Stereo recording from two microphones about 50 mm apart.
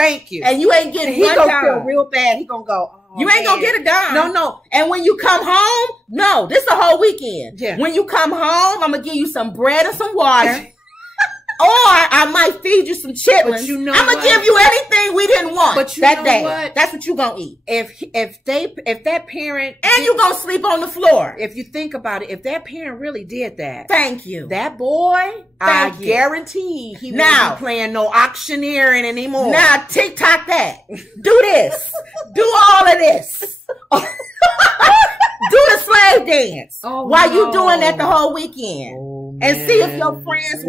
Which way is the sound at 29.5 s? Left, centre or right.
Centre.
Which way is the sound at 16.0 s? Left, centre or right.
Centre.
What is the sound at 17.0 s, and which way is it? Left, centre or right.
Speech, left.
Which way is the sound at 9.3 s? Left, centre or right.
Centre.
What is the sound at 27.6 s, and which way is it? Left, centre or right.
Speech, centre.